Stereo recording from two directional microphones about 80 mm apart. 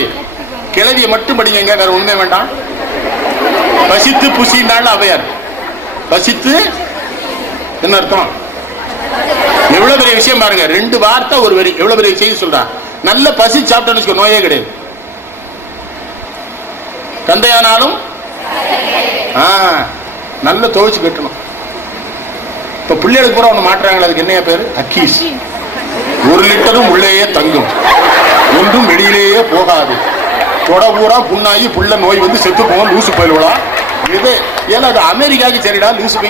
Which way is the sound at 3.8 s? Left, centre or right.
Right.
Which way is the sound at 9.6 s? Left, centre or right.
Right.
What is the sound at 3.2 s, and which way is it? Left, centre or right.
Chatter, left.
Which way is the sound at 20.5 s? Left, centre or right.
Right.